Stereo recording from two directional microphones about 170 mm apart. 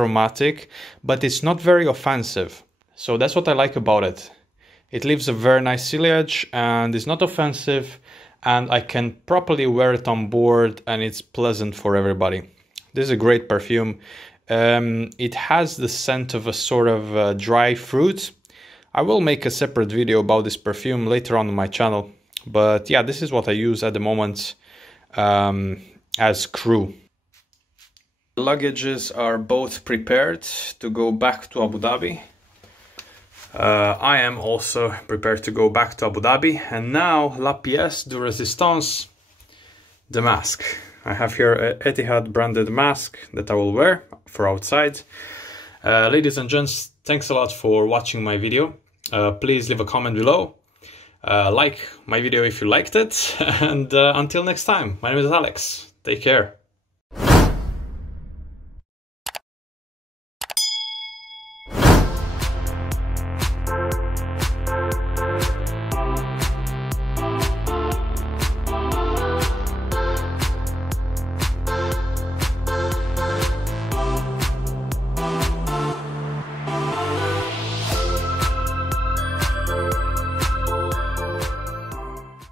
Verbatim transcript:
aromatic, but it's not very offensive. So that's what I like about it. It leaves a very nice sillage and is not offensive, and I can properly wear it on board and it's pleasant for everybody. This is a great perfume. Um, it has the scent of a sort of uh, dry fruit. I will make a separate video about this perfume later on, on my channel. But yeah, this is what I use at the moment um, as crew. The luggages are both prepared to go back to Abu Dhabi. Uh, I am also prepared to go back to Abu Dhabi. And now, la pièce de résistance, the mask. I have here an Etihad branded mask that I will wear for outside. Uh, ladies and gents, thanks a lot for watching my video. Uh, please leave a comment below. Uh, like my video if you liked it. And uh, until next time, my name is Alex. Take care.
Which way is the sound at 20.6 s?
Centre (ahead or behind).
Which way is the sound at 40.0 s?
20° left (ahead or behind).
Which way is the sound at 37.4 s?
20° left (ahead or behind).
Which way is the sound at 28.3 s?
10° left (ahead or behind).